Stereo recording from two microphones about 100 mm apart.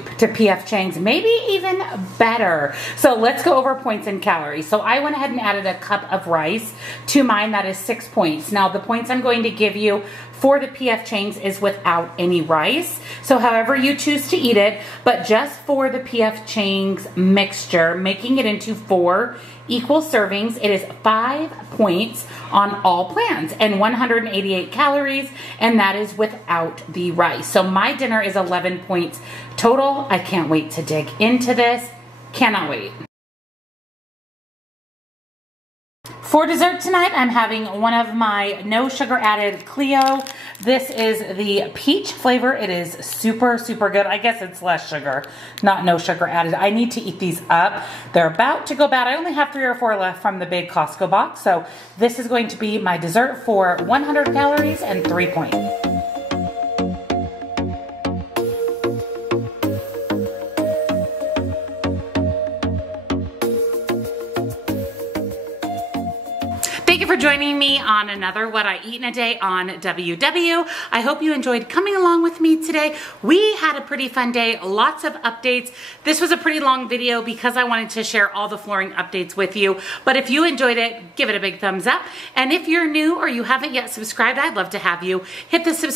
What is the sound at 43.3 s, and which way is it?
A woman's voice, 5° left (ahead or behind).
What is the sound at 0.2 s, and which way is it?
A woman's voice, 5° left (ahead or behind).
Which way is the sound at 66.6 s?
Centre (ahead or behind).